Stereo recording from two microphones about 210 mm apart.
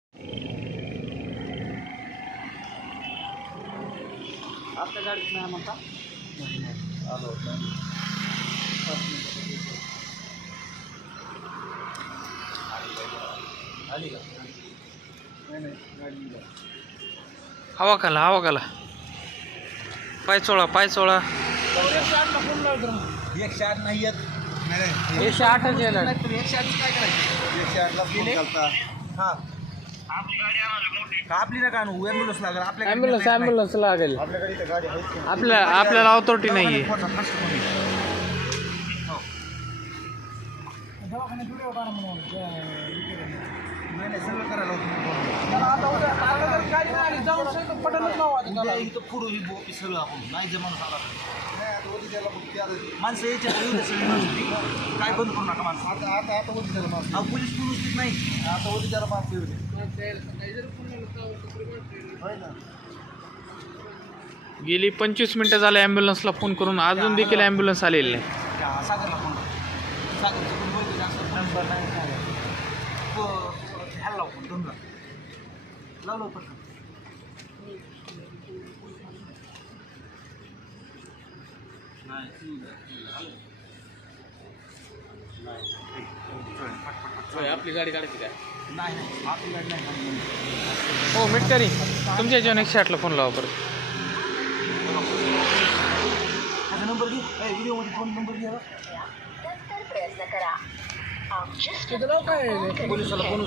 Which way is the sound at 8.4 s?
40° left (ahead or behind).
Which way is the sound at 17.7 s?
10° left (ahead or behind).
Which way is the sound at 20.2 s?
10° left (ahead or behind).